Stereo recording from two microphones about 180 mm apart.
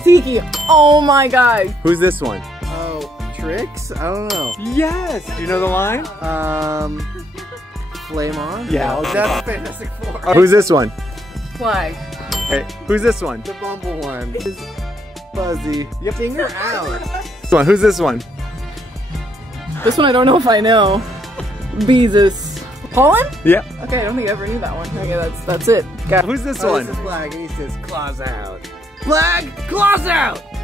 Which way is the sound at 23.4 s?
10° left (ahead or behind).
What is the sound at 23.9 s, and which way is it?
Speech, 15° right (ahead or behind).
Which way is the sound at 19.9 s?
30° right (ahead or behind).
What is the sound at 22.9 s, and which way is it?
Speech, 15° right (ahead or behind).